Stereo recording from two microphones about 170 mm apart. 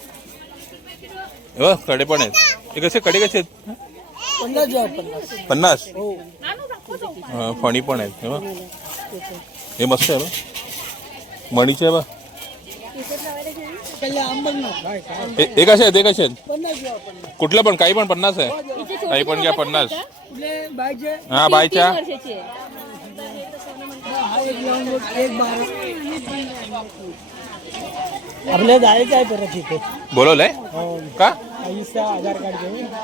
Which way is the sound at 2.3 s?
35° left (ahead or behind).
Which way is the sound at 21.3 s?
20° left (ahead or behind).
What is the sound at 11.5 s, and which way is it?
Speech, 25° left (ahead or behind).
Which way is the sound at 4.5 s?
65° left (ahead or behind).